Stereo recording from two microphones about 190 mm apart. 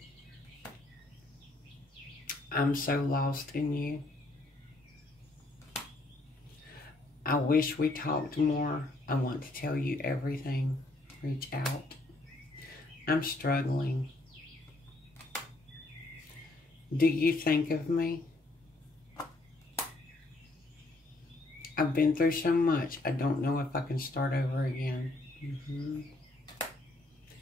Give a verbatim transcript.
I'm so lost in you. I wish we talked more. I want to tell you everything. Reach out. I'm struggling. Do you think of me? I've been through so much. I don't know if I can start over again. Mm-hmm.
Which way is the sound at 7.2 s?
50° left (ahead or behind).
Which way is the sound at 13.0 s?
50° left (ahead or behind).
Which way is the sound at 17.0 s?
50° left (ahead or behind).